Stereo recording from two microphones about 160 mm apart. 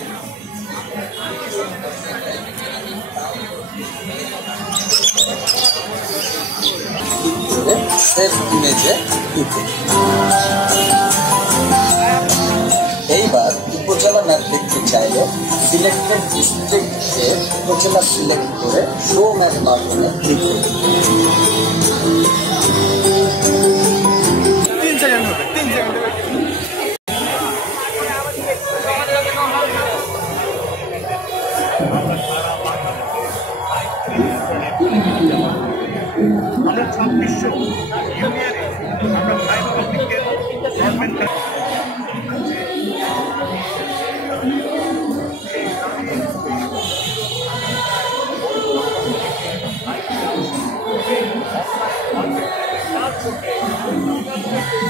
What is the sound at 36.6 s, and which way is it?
Speech, 80° left.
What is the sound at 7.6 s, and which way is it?
Music, 30° right (ahead or behind).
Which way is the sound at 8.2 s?
15° right (ahead or behind).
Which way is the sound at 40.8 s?
90° left.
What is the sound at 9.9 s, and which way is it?
Music, 15° right (ahead or behind).